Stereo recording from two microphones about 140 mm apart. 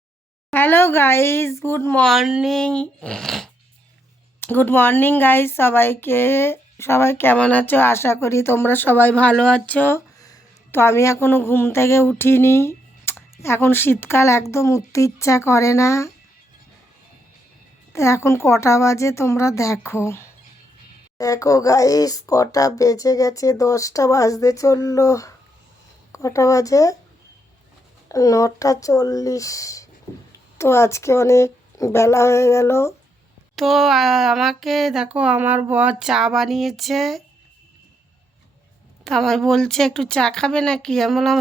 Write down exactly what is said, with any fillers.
Hello guys, good morning. Good morning guys, সবাইকে। সবাই কেমন আছো? আশা করি তোমরা সবাই ভালো আছো। তো আমি এখনও ঘুম থেকে উঠিনি। এখন শীতকাল, একদম উঠতে ইচ্ছা করে না। তো এখন কটা বাজে তোমরা দেখো। দেখো গাইস, কটা বেজে গেছে, দশটা বাজতে চললো। কটা বাজে? নটা চল্লিশ। তো আজকে অনেক বেলা হয়ে গেল। তো আমাকে দেখো, আমার বর চা বানিয়েছে। তো আমায় বলছে একটু চা খাবে নাকি? আমি বললাম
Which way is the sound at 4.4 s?
15° left (ahead or behind).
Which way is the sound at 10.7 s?
15° left (ahead or behind).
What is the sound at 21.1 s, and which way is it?
Speech, 25° left (ahead or behind).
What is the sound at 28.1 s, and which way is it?
Speech, 25° left (ahead or behind).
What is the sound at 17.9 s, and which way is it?
Speech, 20° left (ahead or behind).